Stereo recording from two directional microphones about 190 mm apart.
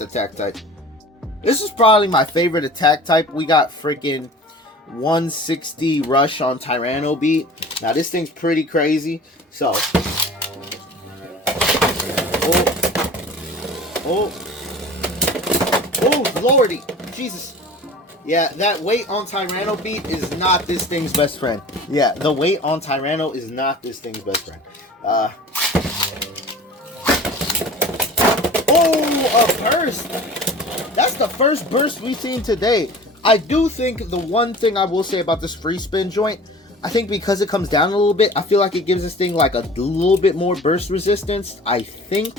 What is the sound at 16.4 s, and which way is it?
Speech, 40° left (ahead or behind).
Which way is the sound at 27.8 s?
Centre (ahead or behind).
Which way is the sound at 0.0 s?
35° left (ahead or behind).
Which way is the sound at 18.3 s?
40° left (ahead or behind).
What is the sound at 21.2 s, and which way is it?
Speech, 25° left (ahead or behind).